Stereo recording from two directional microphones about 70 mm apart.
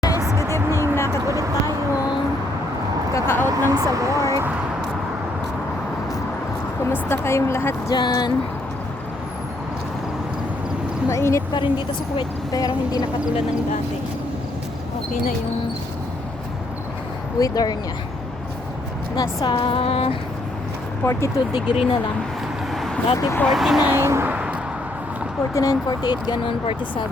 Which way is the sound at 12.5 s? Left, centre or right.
Left.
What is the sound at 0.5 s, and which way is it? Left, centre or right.
Music, left.